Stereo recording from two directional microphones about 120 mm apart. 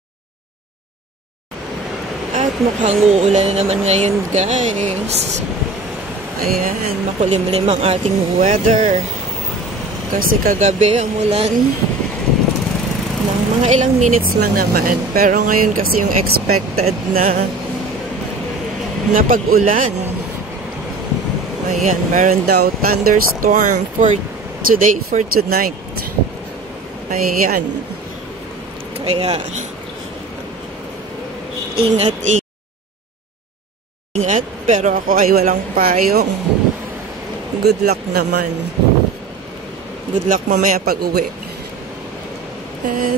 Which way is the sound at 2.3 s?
70° right (ahead or behind).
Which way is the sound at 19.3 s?
90° right.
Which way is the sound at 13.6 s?
80° right.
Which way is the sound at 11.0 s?
70° right (ahead or behind).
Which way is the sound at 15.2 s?
90° right.